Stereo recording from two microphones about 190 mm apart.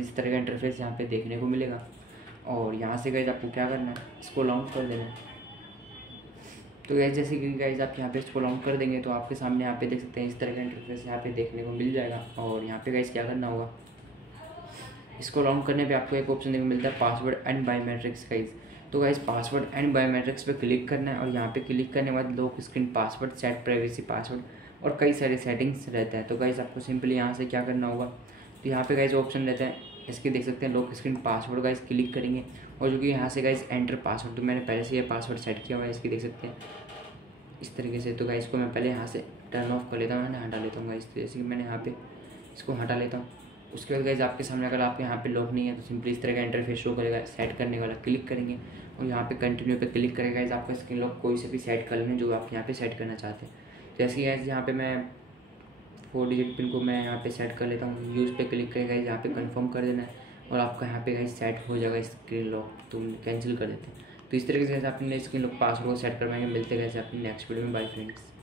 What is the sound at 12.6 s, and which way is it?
Speech, 45° right (ahead or behind).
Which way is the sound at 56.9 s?
55° right (ahead or behind).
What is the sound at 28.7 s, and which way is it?
Speech, 50° right (ahead or behind).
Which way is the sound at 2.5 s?
45° right (ahead or behind).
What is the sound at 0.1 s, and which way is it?
Speech, 40° right (ahead or behind).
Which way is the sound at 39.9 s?
55° right (ahead or behind).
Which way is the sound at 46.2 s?
50° right (ahead or behind).